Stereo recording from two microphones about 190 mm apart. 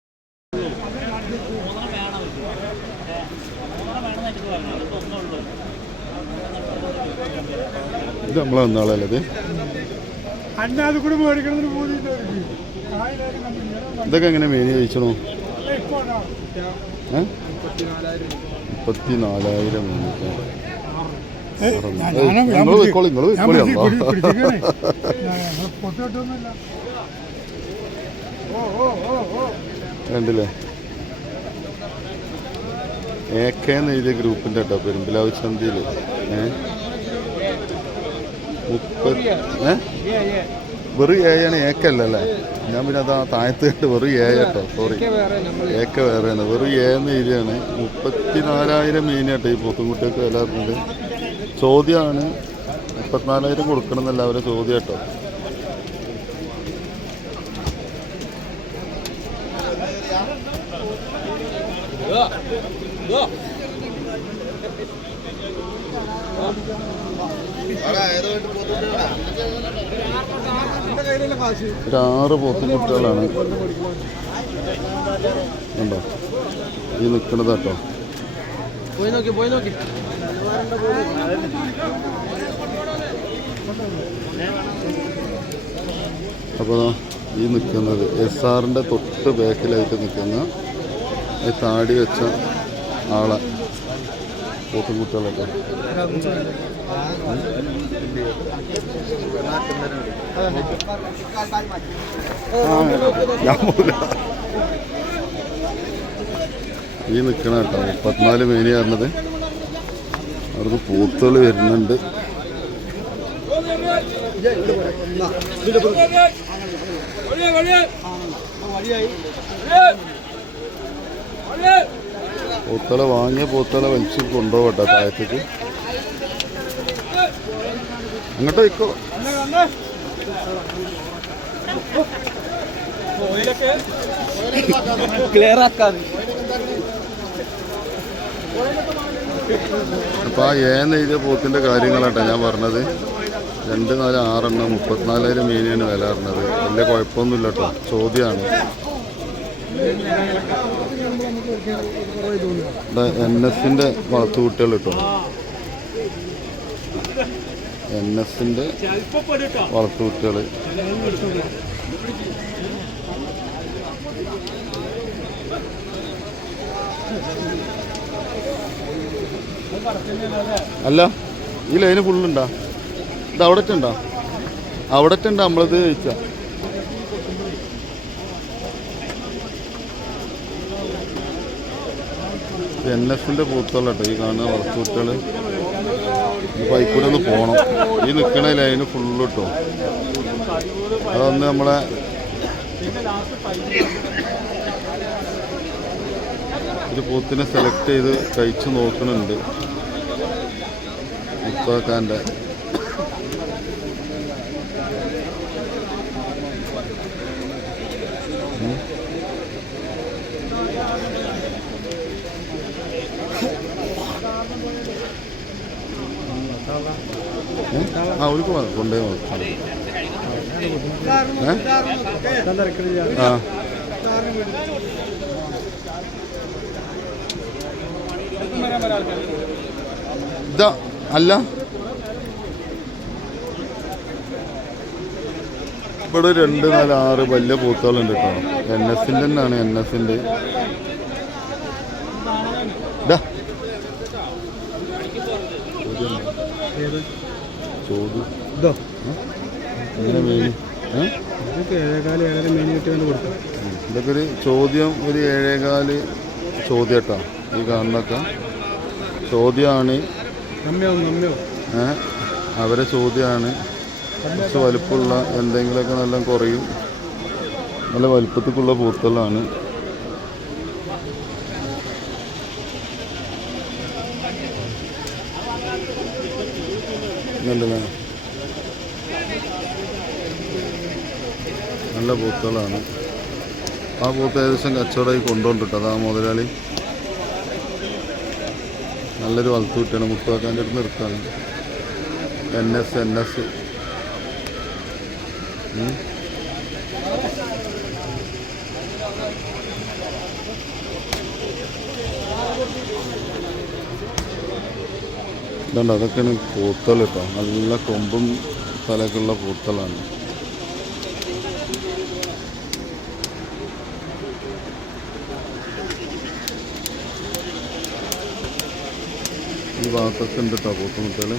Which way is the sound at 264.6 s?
10° left (ahead or behind).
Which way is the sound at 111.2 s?
10° right (ahead or behind).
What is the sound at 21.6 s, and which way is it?
A man's voice, 45° right (ahead or behind).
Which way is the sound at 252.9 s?
50° left (ahead or behind).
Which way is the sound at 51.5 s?
10° right (ahead or behind).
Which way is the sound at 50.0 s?
15° right (ahead or behind).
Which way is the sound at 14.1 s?
10° right (ahead or behind).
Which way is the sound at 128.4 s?
15° right (ahead or behind).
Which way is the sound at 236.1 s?
10° left (ahead or behind).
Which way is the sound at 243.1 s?
15° left (ahead or behind).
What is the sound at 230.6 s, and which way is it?
A man's voice, 5° left (ahead or behind).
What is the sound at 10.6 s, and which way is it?
Speech, 5° right (ahead or behind).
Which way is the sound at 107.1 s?
Centre (ahead or behind).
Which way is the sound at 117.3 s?
60° right (ahead or behind).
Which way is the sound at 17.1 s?
30° right (ahead or behind).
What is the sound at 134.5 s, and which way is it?
Speech, 45° right (ahead or behind).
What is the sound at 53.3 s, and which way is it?
Speech, 5° right (ahead or behind).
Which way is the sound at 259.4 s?
10° left (ahead or behind).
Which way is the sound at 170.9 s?
10° right (ahead or behind).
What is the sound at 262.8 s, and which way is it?
Speech, 10° left (ahead or behind).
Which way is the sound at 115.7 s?
50° right (ahead or behind).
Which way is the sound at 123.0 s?
10° right (ahead or behind).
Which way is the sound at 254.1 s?
10° left (ahead or behind).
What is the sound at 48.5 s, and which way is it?
Speech, centre (ahead or behind).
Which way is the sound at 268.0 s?
15° left (ahead or behind).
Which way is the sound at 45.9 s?
Centre (ahead or behind).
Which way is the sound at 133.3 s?
25° right (ahead or behind).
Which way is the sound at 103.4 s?
5° left (ahead or behind).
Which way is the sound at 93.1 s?
5° left (ahead or behind).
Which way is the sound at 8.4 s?
5° left (ahead or behind).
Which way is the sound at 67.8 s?
50° left (ahead or behind).